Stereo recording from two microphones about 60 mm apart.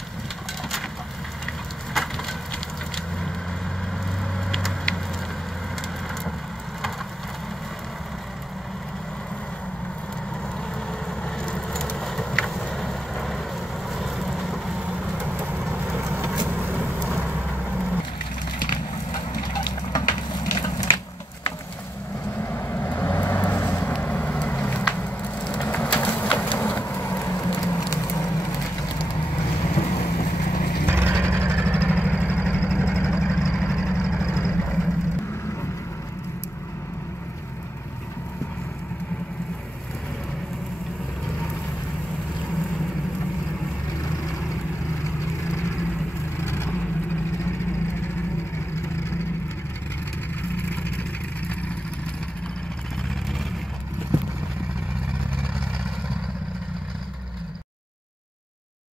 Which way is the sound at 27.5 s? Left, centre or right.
Left.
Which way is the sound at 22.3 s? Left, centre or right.
Left.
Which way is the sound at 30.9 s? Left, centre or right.
Right.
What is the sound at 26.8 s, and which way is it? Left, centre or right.
Vehicle, left.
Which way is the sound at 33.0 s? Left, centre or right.
Centre.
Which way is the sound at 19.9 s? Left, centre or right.
Left.